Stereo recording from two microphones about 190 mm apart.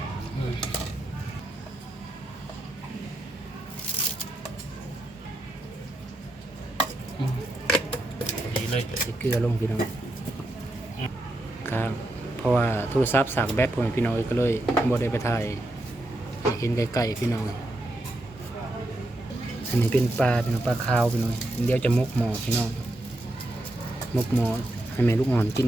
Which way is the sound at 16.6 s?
20° left (ahead or behind).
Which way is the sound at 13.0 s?
10° left (ahead or behind).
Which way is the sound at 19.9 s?
5° left (ahead or behind).